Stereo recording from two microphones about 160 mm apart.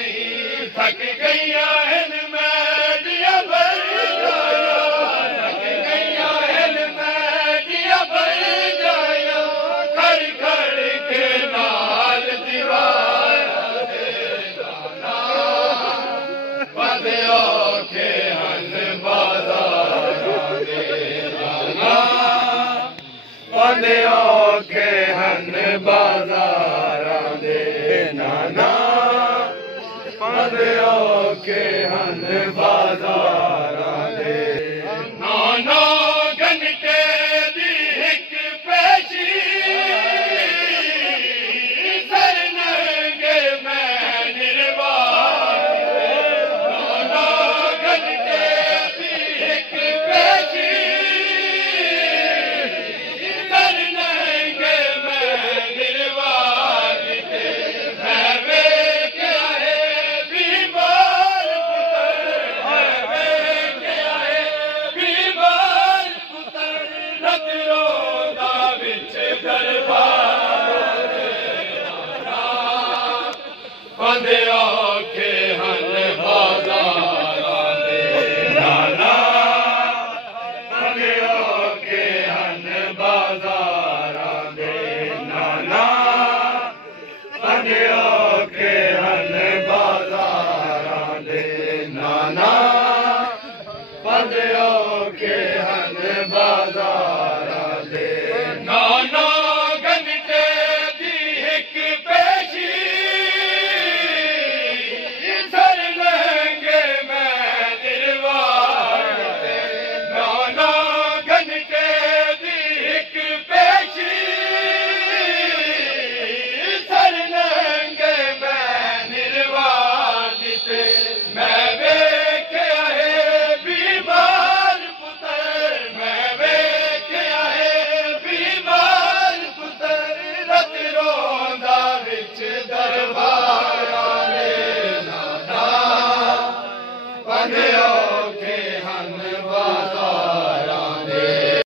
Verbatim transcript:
थक गईया हिन मैडिया भर जाया थक गईया हिन मैडिया भर जाया खड़ खड़ के नाल दीवार गाना बदयो के हन बाजार गाना बदयो के हन बाजार दे नाना बदयो के हन बाजार दे नाना घंटे दी हिक पेशी सरनगे मैं निर्वाण नाना घंटे दी हिक पेशी सरनगे मैं निर्वाण मैं वे क्या है बीमार पुत्र मैं क्या है बीमार पुत्र नजरो दा विच दरबार बंदियो के हन बाजार दे नाना बंदियो के हन बाजार दे नाना बंदियो के हन बाजार दे नाना बंदियो के हन बाजार दे नाना घंटे दी हिक पेशी सरनगे मैं निर्वाण नाना घंटे दी हिक पेशी सरनगे मैं निर्वाण मैं वेख्या है बीमार पुत्र मैं वेख्या है बीमार पुत्र रत रोंदा विच दरबारां दे नाना बंदियो के हन बाजारां दे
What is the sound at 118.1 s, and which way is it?
Mantra, 45° right (ahead or behind).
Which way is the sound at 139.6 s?
5° right (ahead or behind).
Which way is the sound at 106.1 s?
40° right (ahead or behind).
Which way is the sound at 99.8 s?
5° right (ahead or behind).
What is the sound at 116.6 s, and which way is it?
Chant, 45° right (ahead or behind).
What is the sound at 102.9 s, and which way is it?
Music, 40° right (ahead or behind).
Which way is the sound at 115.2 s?
45° right (ahead or behind).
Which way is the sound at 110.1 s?
40° right (ahead or behind).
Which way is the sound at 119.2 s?
40° right (ahead or behind).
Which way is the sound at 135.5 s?
5° right (ahead or behind).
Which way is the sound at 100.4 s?
35° right (ahead or behind).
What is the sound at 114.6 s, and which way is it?
Music, 45° right (ahead or behind).